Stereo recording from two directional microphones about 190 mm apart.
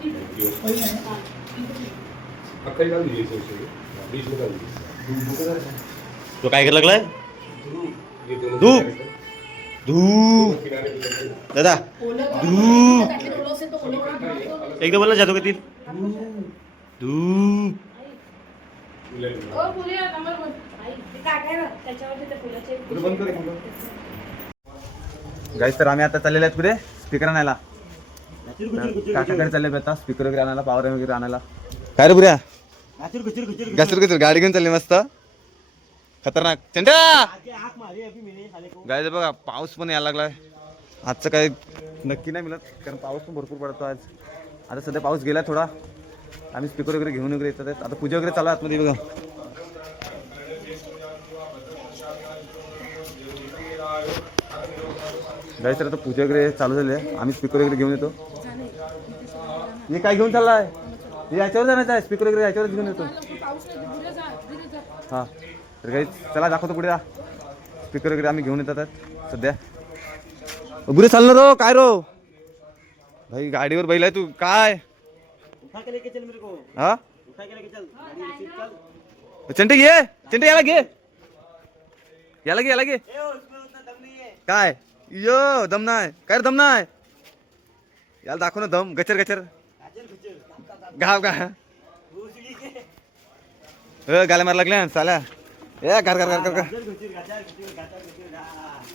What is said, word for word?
तो काय करायला लागलाय? धूप धूप दादा धूप एकदा बोलना जातो का ती धूप गाईस. तर आम्ही आता चाललेलो आहेत कुठे स्पीकर आणायला. काकाकडे चालले आता स्पीकर वगैरे आणायला, पॉवर वगैरे आणायला. काय रे बुऱ्या घसर घसर गाडी घेऊन चालली मस्त खतरनाक. चंद्या गाय बघा पाऊस पण यायला लागलाय. आजचं काय नक्की नाही मिळत कारण पाऊस पण भरपूर पडतो आज. आता सध्या पाऊस गेला थोडा. आम्ही स्पीकर वगैरे घेऊन वगैरे येतात. आता पूजा वगैरे चालू आहे आतमध्ये बघा. गाय तर आता पूजा वगैरे चालू झाली आहे. आम्ही स्पीकर वगैरे घेऊन येतो. मी काय घेऊन चाललाय? याच्यावर जाण्याचं आहे स्पीकर वगैरे याच्यावरच घेऊन येतो. हां तर काही चला दाखवतो पुढे. स्पीकर वगैरे आम्ही घेऊन येतात सध्या. बुरे चालणार रो काय रो भाई गाडीवर बैल आहे तू काय? हा चंटे घे चंटे याला घे याला घे याला घे. काय यो दम नाही काय रे दम नाही याला दाखव ना दम. गचर गचर घाव का गाल्या मार लागल्या चाल्या ए घर घर घर घर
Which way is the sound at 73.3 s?
20° right (ahead or behind).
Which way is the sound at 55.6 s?
5° left (ahead or behind).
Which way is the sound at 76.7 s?
10° left (ahead or behind).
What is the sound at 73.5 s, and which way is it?
Speech, centre (ahead or behind).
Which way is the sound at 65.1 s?
10° left (ahead or behind).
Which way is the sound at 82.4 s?
15° left (ahead or behind).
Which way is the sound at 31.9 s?
20° left (ahead or behind).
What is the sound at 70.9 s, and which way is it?
A man's voice, 10° right (ahead or behind).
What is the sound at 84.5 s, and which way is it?
Speech, 15° left (ahead or behind).